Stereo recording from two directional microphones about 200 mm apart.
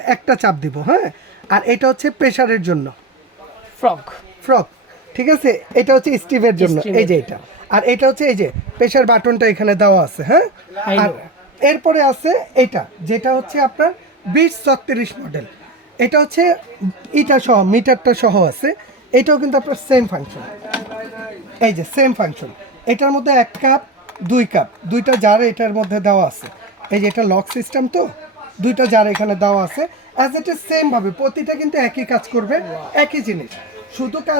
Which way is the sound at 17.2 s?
40° right (ahead or behind).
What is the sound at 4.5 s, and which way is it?
Speech, 55° right (ahead or behind).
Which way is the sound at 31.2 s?
55° right (ahead or behind).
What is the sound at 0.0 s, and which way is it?
A woman's voice, 60° right (ahead or behind).